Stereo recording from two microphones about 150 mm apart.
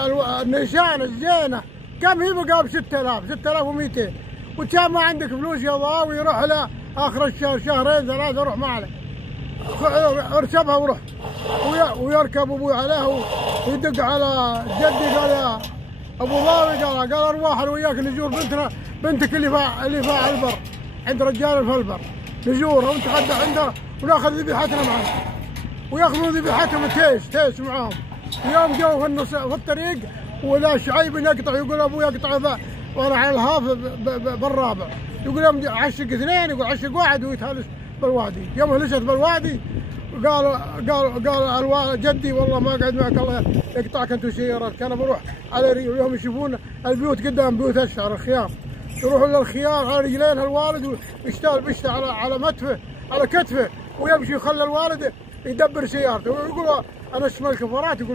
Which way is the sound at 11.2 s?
35° right (ahead or behind).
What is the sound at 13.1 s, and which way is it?
Speech, 40° right (ahead or behind).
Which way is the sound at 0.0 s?
25° right (ahead or behind).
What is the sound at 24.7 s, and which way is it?
Speech, 90° right.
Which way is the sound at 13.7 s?
20° right (ahead or behind).